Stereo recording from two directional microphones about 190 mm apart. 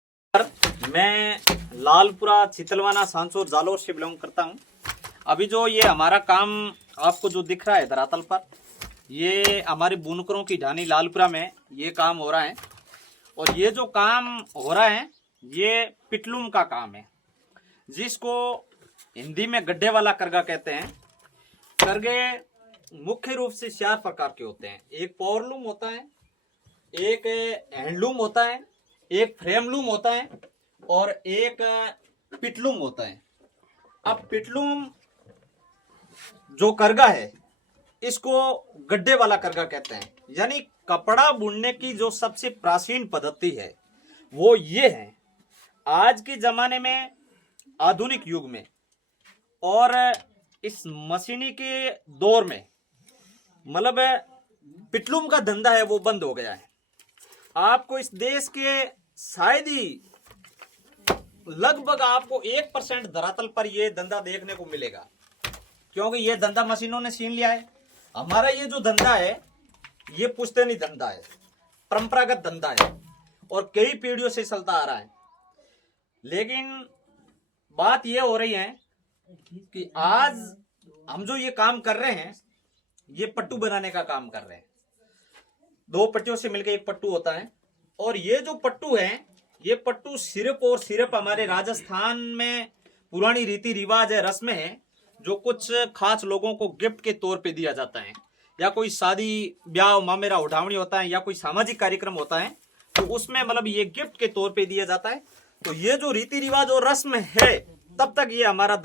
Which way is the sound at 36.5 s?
15° left (ahead or behind).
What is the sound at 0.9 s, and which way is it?
Speech, 10° left (ahead or behind).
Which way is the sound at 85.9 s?
15° left (ahead or behind).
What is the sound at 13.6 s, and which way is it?
Speech, 5° left (ahead or behind).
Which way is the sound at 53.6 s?
10° left (ahead or behind).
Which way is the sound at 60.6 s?
35° right (ahead or behind).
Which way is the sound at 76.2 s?
15° left (ahead or behind).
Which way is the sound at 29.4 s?
15° right (ahead or behind).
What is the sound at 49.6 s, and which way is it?
Speech, 15° left (ahead or behind).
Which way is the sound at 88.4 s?
15° left (ahead or behind).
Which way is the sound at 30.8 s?
45° right (ahead or behind).